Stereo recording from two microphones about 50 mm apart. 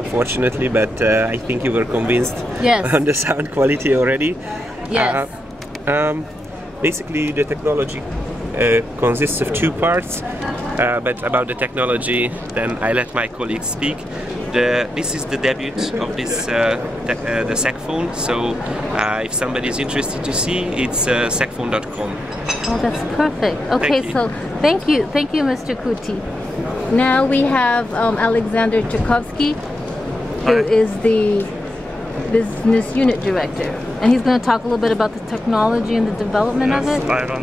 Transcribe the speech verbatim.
fortunately, but uh, I think you were convinced yes. on the sound quality already. Yes. Uh, um, basically, the technology uh, consists of two parts, uh, but about the technology, then I let my colleagues speak. The, this is the debut of this uh, the, uh, the Segphone. So, uh, if somebody is interested to see, it's uh, segphone dot com. Oh, that's perfect. Okay, thank so thank you, thank you, Mister Kuti. Now we have um, Alexander Tchaikovsky, who Hi. is the business unit director, and he's going to talk a little bit about the technology and the development yes, of it. I run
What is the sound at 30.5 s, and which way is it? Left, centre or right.
Speech, centre.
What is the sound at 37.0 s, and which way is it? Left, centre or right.
Speech, right.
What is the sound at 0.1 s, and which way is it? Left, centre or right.
Speech, right.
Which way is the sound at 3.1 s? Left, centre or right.
Right.